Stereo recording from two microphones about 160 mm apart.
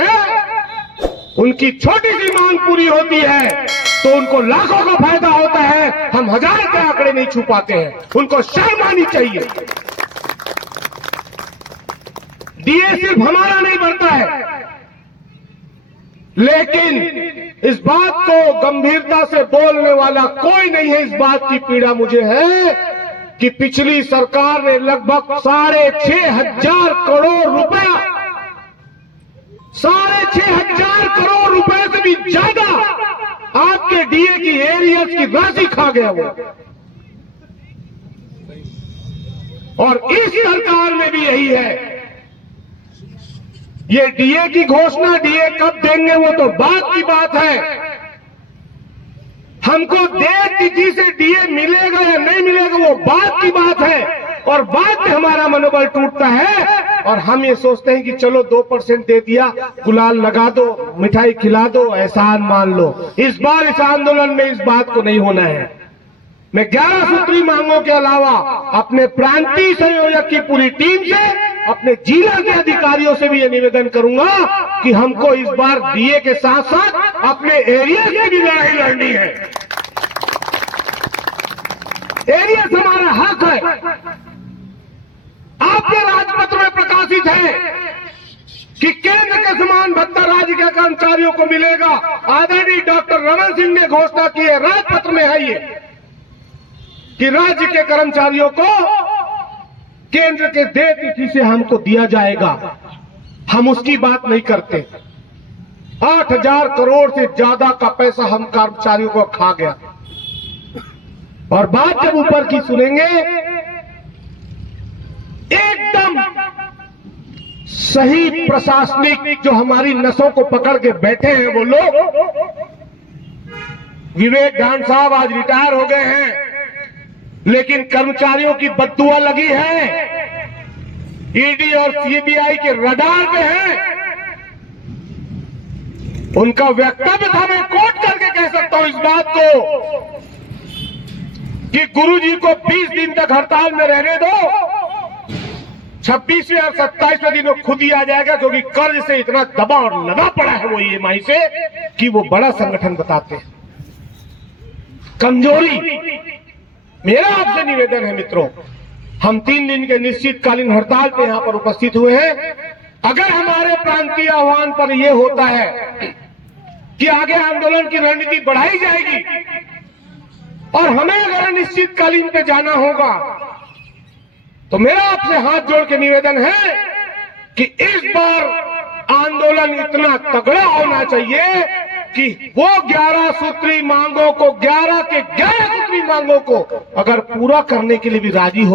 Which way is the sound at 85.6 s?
55° left (ahead or behind).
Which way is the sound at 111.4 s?
55° left (ahead or behind).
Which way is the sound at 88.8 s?
55° left (ahead or behind).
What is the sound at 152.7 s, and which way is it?
A man's voice, 45° left (ahead or behind).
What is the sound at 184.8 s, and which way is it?
Speech, 60° left (ahead or behind).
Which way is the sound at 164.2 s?
60° left (ahead or behind).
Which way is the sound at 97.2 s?
55° left (ahead or behind).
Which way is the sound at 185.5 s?
35° left (ahead or behind).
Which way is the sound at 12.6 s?
55° left (ahead or behind).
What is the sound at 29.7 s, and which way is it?
A man's voice, 55° left (ahead or behind).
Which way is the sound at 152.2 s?
55° left (ahead or behind).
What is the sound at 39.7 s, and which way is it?
A man's voice, 60° left (ahead or behind).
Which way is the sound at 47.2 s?
60° left (ahead or behind).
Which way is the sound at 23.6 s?
60° left (ahead or behind).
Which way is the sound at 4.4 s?
55° left (ahead or behind).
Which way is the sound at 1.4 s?
55° left (ahead or behind).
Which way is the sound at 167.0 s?
65° left (ahead or behind).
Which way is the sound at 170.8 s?
55° left (ahead or behind).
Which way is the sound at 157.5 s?
60° left (ahead or behind).